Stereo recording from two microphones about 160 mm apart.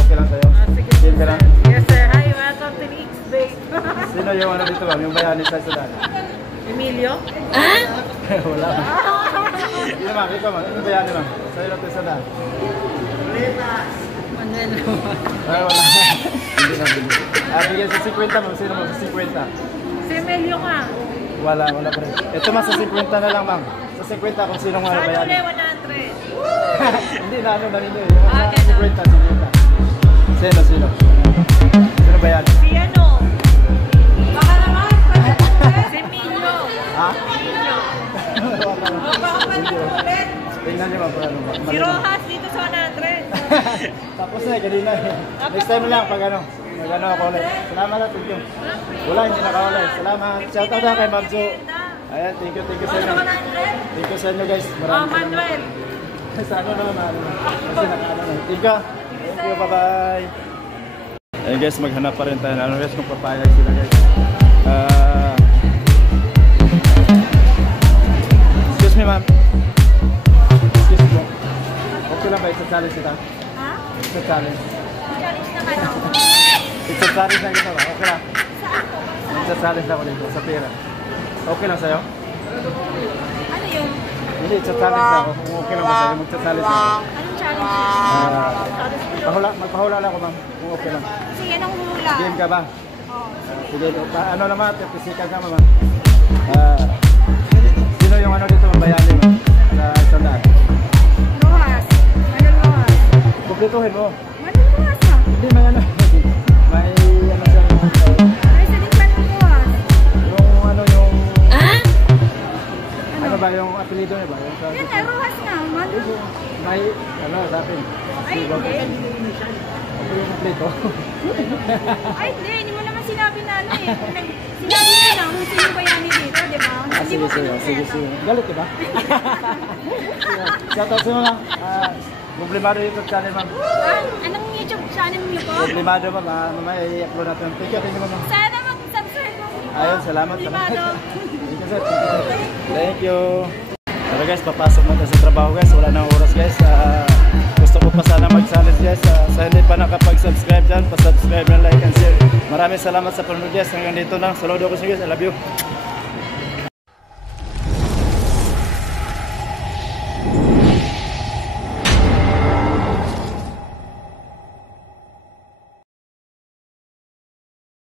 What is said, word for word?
Okay lang sa'yo? Ah, sige. Sige ka lang? Yes sir. Hi, welcome to Nick's Bake. Sino yung ano dito ba? Yung bayani sa Sudan? Emilio? Ah? Wala. Hindi ma'am, ikaw ma'am. Ano bayani ma'am? Sa'yo lang ito sa Sudan? Litas. Manuel naman. Ah, wala. Hindi na bilhin. Ah, bigyan sa fifty ma'am. Sino ma'am sa fifty? Si Emilio nga. Wala, wala pa rin. Ito ma'am sa fifty na lang ma'am. Sa fifty kung sinong ano bayani. Ano one hundred? Hindi na ano na rin yun. Sa fifty, fifty. Sino, sino? Sino bayani? Si ano? Baka naman. Si Emilio. Ha? Emilio. Baka pa na ulit. Tingnan niyo ma'am. Si Rojas dito sa one hundred. Tapos na, kanina eh. Next time lang pag ano. Pag ano ako ulit. Salamat na, thank you. Wala, hindi nakawala. Salamat. Shout out na kay Ma'am Jo. Ayan, thank you, thank you sa inyo. Thank you sa inyo guys. Oh, Manuel. Sa ano naman, ano. Kasi nakaano na. Thank you. Thank you, bye-bye. Ayan guys, maghanap pa rin tayo. Ano guys, kung papayag sila guys. Uh, excuse me ma'am. Excuse me. Okay lang ba? It's a challenge kita? Ha? It's a challenge. Challenge na kayo. It's a challenge na kita ba? Okay lang. It's a challenge na ako dito sa pera. Okay lang sa'yo? Ano yun? Hindi, it's a challenge na ako. Kung okay lang ba sa'yo, mag-challenge na ako. Anong challenge? Uh, magpahula lang ako ma'am. Kung okay lang. Sige, anong hula? Game ka ba? Oo. Sige, ano naman, pisikan ka ma'am. Uh, sino yung ano dito, bayani mo? Sa sandaan? Rojas. Manuel Rojas. Kumpletuhin mo? Manuel Rojas ha? Hindi, may ano. May ano siya. May saling Manuel Rojas. Yung ano yung... Ah? Ano ba yung apelido niya ba? Yan nga, Rojas nga. Manuel. May, ano, sabi. Ay, hindi. Ano yung kompleto? Ay, hindi. Hindi mo naman sinabi na ano eh. Sinabi mo lang kung sino bayani dito, di ba? Ah, sige, sige. Sige, sige. Galit ka ba? Shout out sa mga Problemado YouTube channel, ma'am. Ah, anong YouTube channel niyo po? Problemado, ma'am. Mamaya i-upload natin. Thank you, thank you, ma'am. Sana mag-subscribe mo. Ayun, salamat. Problemado. Thank you, sir. Thank you. Pero guys, papasok natin sa trabaho guys. Wala nang oras guys. Uh, gusto ko pa sana mag-challenge guys. Uh, sa hindi pa nakapag-subscribe dyan, pa-subscribe na, like and share. Maraming salamat sa panonood guys. Hanggang dito lang. Saludo ko sa guys. I love you.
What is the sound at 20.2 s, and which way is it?
A woman's voice, 10° right (ahead or behind).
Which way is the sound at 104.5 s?
Centre (ahead or behind).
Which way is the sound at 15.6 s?
Centre (ahead or behind).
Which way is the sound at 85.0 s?
Centre (ahead or behind).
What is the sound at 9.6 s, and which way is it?
Chatter, centre (ahead or behind).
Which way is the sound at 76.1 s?
Centre (ahead or behind).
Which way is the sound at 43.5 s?
20° left (ahead or behind).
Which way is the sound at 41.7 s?
35° right (ahead or behind).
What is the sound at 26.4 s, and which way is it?
Speech, centre (ahead or behind).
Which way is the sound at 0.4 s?
Centre (ahead or behind).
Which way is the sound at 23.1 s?
15° left (ahead or behind).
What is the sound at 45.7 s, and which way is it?
Speech, 20° left (ahead or behind).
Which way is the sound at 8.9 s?
15° right (ahead or behind).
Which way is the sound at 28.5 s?
Centre (ahead or behind).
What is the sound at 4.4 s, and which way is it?
Speech, centre (ahead or behind).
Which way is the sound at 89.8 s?
25° left (ahead or behind).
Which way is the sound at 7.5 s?
Centre (ahead or behind).